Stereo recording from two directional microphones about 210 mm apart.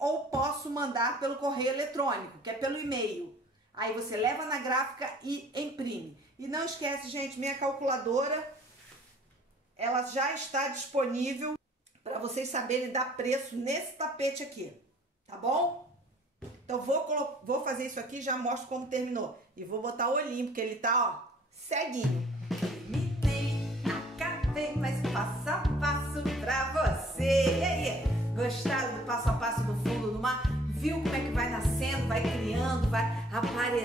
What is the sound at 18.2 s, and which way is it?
Speech, 35° right (ahead or behind).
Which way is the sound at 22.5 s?
Centre (ahead or behind).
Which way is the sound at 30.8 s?
Centre (ahead or behind).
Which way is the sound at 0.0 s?
15° right (ahead or behind).